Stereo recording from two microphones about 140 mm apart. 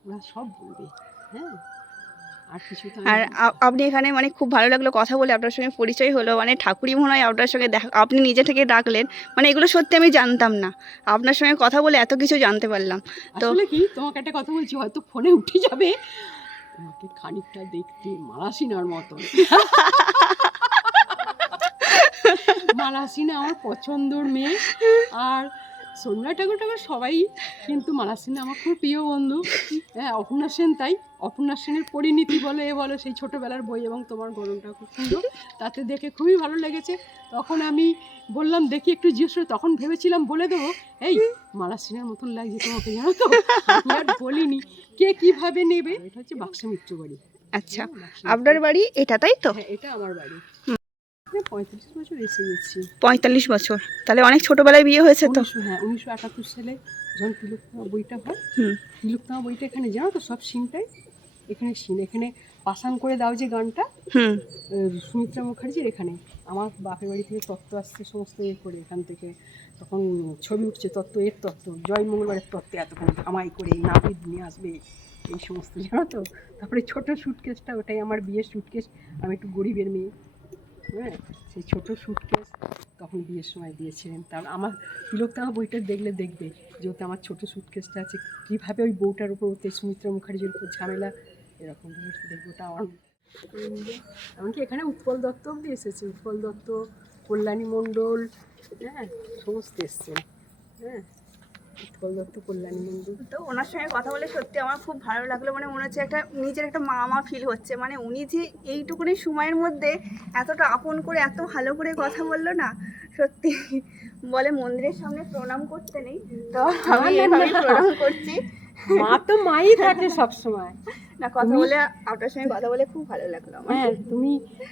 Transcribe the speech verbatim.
ওরা সব বলবে। হ্যাঁ, আর কিছু তো আর আপনি এখানে মানে খুব ভালো লাগলো কথা বলে, আপনার সঙ্গে পরিচয় হলো, মানে ঠাকুরই মনে হয় আপনার সঙ্গে দেখা, আপনি নিজে থেকে ডাকলেন, মানে এগুলো সত্যি আমি জানতাম না, আপনার সঙ্গে কথা বলে এত কিছু জানতে পারলাম। তো কি তোমাকে একটা কথা বলছি, হয়তো ফোনে উঠে যাবে, তোমাকে খানিকটা দেখতে মালাসিনার মতো। মালাসিনা আমার পছন্দর মেয়ে, আর সন্ধ্যা ঠাকুর ঠাকুর সবাই, কিন্তু মালাসিনা আমার খুব প্রিয় বন্ধু। হ্যাঁ, অপর্ণা সেন তাই, অপর্ণা সেনের পরিণীতি বলো এ বলো, সেই ছোটোবেলার বই এবং তোমার গরমটা খুব সুন্দর, তাতে দেখে খুবই ভালো লেগেছে। তখন আমি বললাম দেখি একটু জিজ্ঞেস করে, তখন ভেবেছিলাম বলে দেবো এই মালাসিনার মতন লাগছে তোমাকে, জানো তো, আর বলিনি, কে কীভাবে নেবে। এটা হচ্ছে বাক্সা মিত্র বাড়ি। আচ্ছা, আপনার বাড়ি এটা, তাই তো? হ্যাঁ, এটা আমার বাড়ি। পঁয়তাল্লিশ বছর এসে গেছি। পঁয়তাল্লিশ বছর, তাহলে অনেক ছোটবেলায় বিয়ে হয়েছে তো? হ্যাঁ, উনিশশো আটাত্তর সালে যখন তিলোত্তমা বইটা হয়, তিলোত্তমা বইটা এখানে জানো তো, সব সিনটাই এখানে সিন, এখানে পাশান করে দাও যে গানটা সুমিত্রা মুখার্জির, এখানে আমার বাপের বাড়ি থেকে তত্ত্ব আসছে সমস্ত এ করে, এখান থেকে তখন ছবি উঠছে তত্ত্ব, এর তত্ত্ব, জয় মঙ্গলবারের তত্ত্বে এতক্ষণ ধামাই করে এই নাপিত নিয়ে আসবে এই সমস্ত, জানো তো। তারপরে ছোটো সুটকেসটা, ওটাই আমার বিয়ের সুটকেস, আমি একটু গরিবের মেয়ে। হ্যাঁ, সেই ছোটো সুটকেস তখন বিয়ের সময় দিয়েছিলেন। তার আমার তিলোত্তমা বইটা দেখলে দেখবে যেহেতু আমার ছোটো সুটকেসটা আছে, কীভাবে ওই বউটার উপর ওতে সুমিত্রা মুখার্জির উপর ঝামেলা, এরকম জিনিস দেখবো। ওটা আমার এমনকি এখানে উৎপল দত্ত অব্দি এসেছে, উৎপল দত্ত, কল্যাণী মণ্ডল, হ্যাঁ সমস্ত এসছে। হ্যাঁ, উৎপল দত্ত, কল্যাণী মণ্ডল। তো ওনার সঙ্গে কথা বলে সত্যি আমার খুব ভালো লাগলো, মানে মনে হচ্ছে একটা নিজের একটা মা মা ফিল হচ্ছে, মানে উনি যে এইটুকুনি সময়ের মধ্যে এতটা আপন করে এত ভালো করে কথা বললো না, সত্যি বলে মন্দিরের সামনে প্রণাম করতে নেই, তো আমি প্রণাম করছি। মা তো মাই থাকে সবসময় না, কথা বলে আপনার সঙ্গে কথা বলে খুব ভালো লাগলো। হ্যাঁ, তুমি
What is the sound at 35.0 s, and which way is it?
Speech, 25° left (ahead or behind).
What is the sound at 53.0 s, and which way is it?
Speech, 5° left (ahead or behind).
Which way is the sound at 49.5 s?
75° right (ahead or behind).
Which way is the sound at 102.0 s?
50° left (ahead or behind).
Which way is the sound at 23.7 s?
15° left (ahead or behind).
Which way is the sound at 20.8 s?
10° left (ahead or behind).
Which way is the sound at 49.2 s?
15° left (ahead or behind).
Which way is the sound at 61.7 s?
35° left (ahead or behind).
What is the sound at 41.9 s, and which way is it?
A woman's voice, 10° left (ahead or behind).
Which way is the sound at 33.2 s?
10° left (ahead or behind).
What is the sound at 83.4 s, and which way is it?
Speech, 15° left (ahead or behind).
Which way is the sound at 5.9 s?
20° left (ahead or behind).